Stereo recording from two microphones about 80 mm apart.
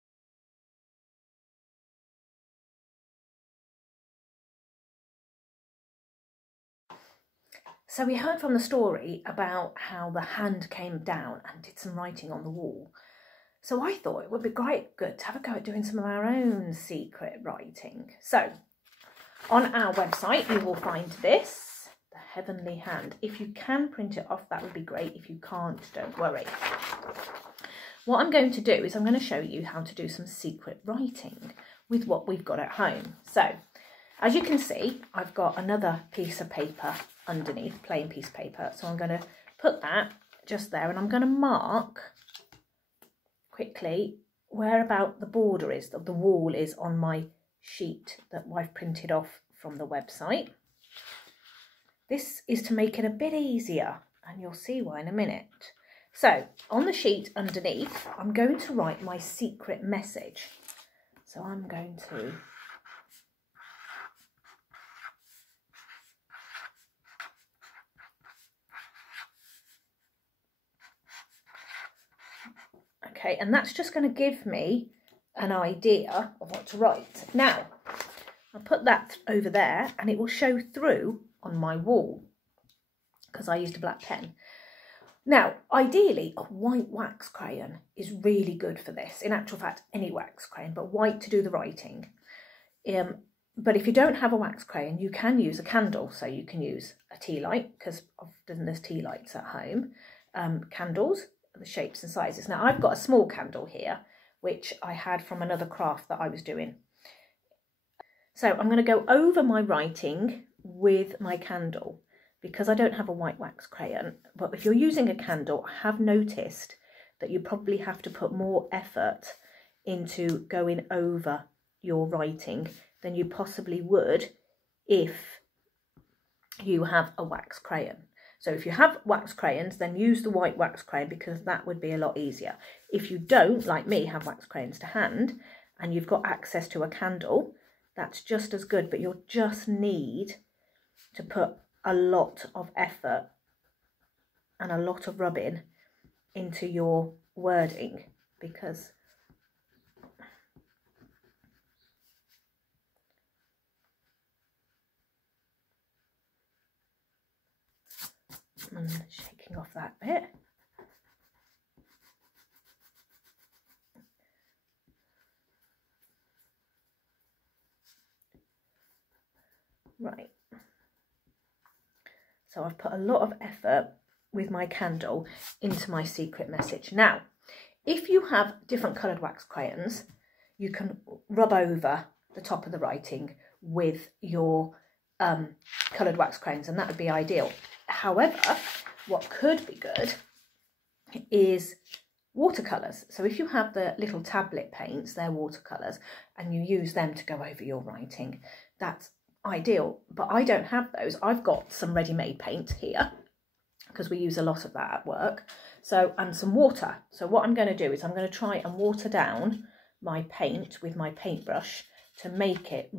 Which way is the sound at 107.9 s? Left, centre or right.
Centre.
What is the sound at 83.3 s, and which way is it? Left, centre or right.
A woman's voice, centre.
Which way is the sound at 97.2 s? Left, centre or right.
Centre.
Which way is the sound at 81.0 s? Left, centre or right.
Centre.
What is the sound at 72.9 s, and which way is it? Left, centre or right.
Speech, centre.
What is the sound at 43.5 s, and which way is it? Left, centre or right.
Speech, centre.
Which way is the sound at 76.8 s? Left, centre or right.
Left.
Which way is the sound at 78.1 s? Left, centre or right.
Centre.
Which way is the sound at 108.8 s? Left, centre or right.
Centre.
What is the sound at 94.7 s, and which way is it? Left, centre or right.
Speech, centre.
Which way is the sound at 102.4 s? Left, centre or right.
Left.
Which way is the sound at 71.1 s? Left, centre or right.
Centre.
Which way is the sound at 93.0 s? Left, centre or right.
Centre.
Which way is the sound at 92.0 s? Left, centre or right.
Centre.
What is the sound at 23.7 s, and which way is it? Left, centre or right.
Speech, centre.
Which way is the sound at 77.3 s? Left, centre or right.
Left.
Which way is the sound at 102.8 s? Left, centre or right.
Centre.